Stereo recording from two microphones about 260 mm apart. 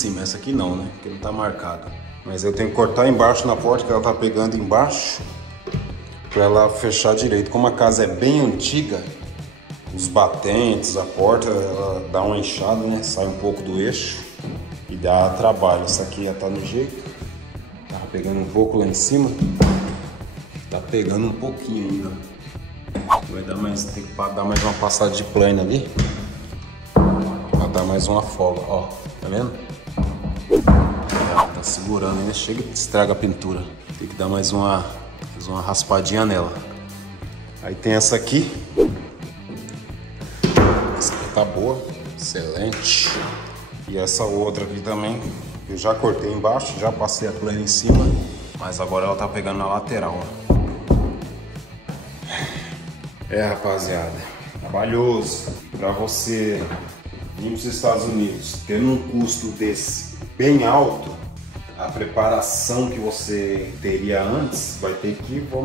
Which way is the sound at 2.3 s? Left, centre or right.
Centre.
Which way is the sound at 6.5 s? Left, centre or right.
Centre.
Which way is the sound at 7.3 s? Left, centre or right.
Right.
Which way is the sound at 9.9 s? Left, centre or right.
Centre.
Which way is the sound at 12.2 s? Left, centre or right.
Right.